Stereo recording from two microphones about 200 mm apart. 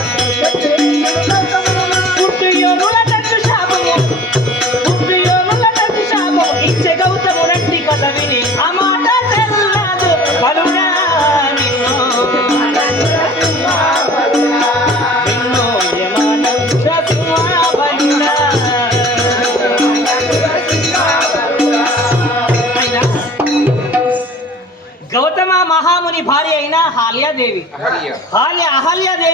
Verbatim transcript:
గౌతమ మహాముని భార్య అయిన అహల్యాదేవి అహల్య అహల్యాదేవి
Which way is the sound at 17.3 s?
15° left (ahead or behind).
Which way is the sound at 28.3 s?
20° left (ahead or behind).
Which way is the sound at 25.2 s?
15° left (ahead or behind).